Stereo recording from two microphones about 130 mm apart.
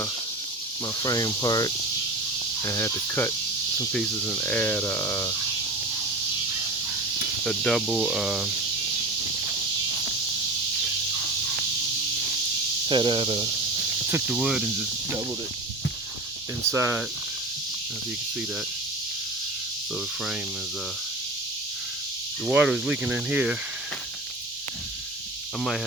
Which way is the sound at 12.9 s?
40° right (ahead or behind).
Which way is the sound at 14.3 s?
5° right (ahead or behind).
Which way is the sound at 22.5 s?
5° right (ahead or behind).